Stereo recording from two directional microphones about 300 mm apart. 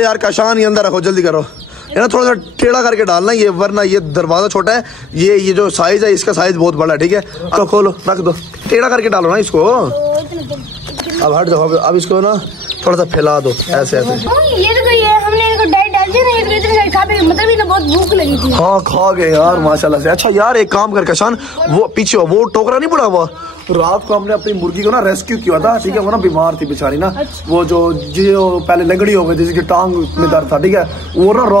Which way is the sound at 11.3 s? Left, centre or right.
Centre.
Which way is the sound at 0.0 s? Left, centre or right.
Centre.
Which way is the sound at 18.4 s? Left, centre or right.
Centre.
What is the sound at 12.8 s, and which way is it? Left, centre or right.
A man's voice, centre.